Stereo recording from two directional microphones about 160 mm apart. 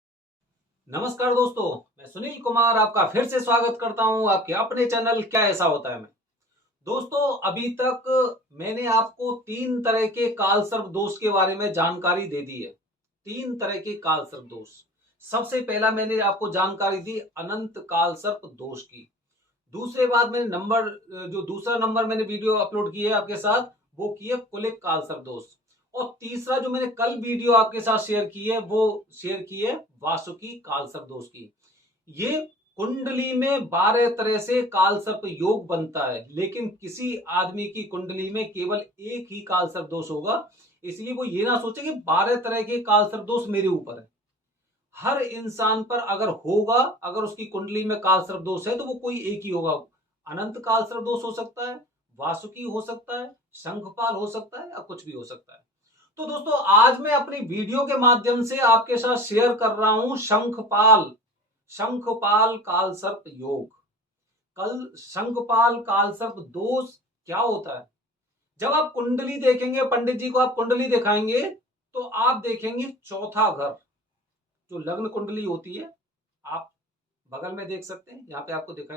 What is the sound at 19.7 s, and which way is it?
A man's voice, 20° right (ahead or behind).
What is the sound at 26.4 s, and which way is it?
A man's voice, 15° right (ahead or behind).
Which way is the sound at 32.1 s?
15° right (ahead or behind).